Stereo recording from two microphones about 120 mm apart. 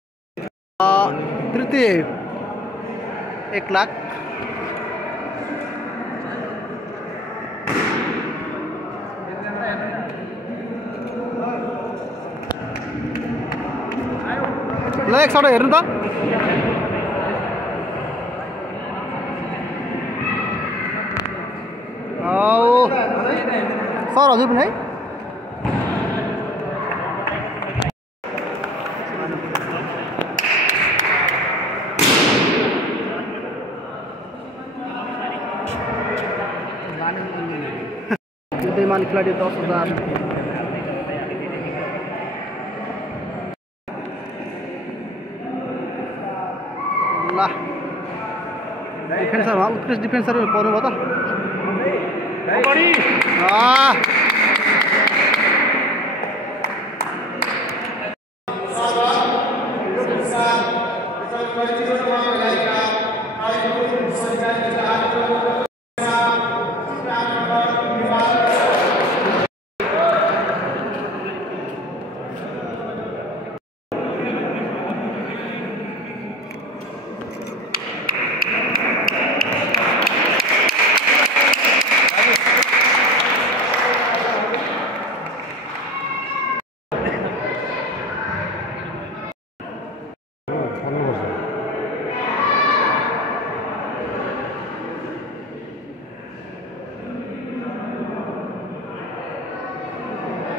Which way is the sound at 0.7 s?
10° left (ahead or behind).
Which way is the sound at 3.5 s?
5° right (ahead or behind).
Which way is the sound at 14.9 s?
20° right (ahead or behind).